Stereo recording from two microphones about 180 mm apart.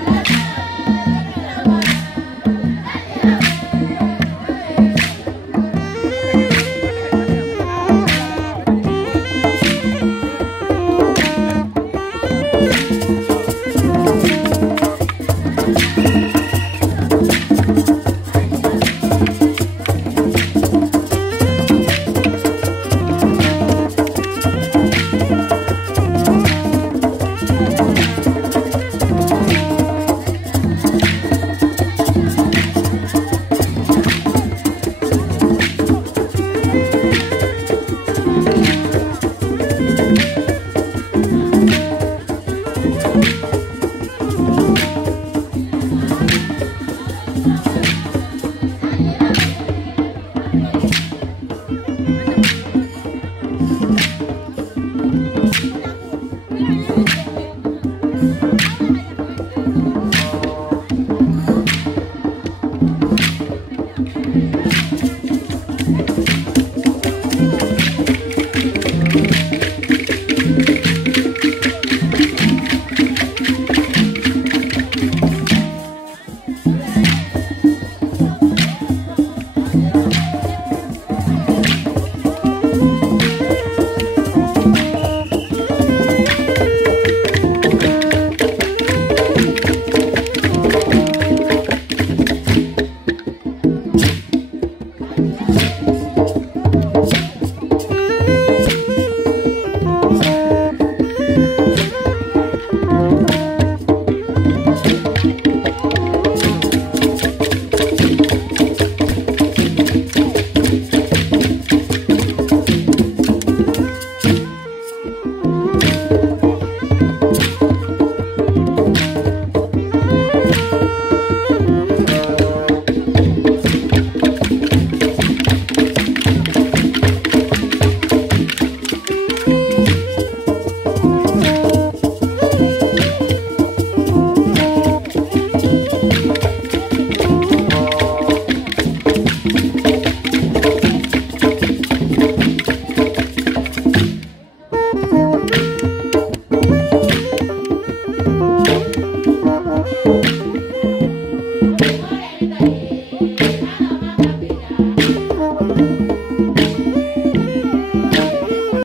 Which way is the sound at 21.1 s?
10° right (ahead or behind).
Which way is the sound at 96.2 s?
30° right (ahead or behind).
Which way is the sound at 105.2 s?
35° right (ahead or behind).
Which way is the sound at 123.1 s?
25° right (ahead or behind).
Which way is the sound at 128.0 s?
15° right (ahead or behind).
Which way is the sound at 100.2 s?
35° right (ahead or behind).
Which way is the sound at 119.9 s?
25° right (ahead or behind).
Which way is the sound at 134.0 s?
40° right (ahead or behind).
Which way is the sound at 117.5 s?
30° right (ahead or behind).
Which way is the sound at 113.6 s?
25° right (ahead or behind).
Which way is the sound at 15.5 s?
15° left (ahead or behind).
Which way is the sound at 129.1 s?
30° right (ahead or behind).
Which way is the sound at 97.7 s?
60° right (ahead or behind).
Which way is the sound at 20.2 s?
10° left (ahead or behind).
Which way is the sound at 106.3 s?
30° right (ahead or behind).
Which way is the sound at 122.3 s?
40° right (ahead or behind).